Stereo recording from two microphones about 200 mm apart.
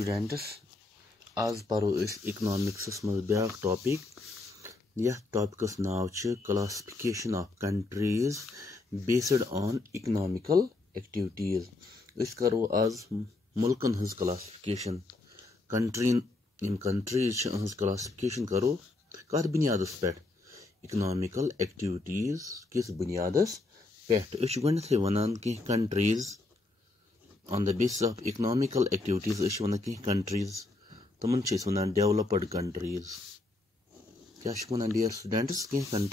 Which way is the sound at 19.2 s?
15° right (ahead or behind).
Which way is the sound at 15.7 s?
15° right (ahead or behind).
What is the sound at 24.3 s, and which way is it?
Speech, 30° right (ahead or behind).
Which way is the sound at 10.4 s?
50° right (ahead or behind).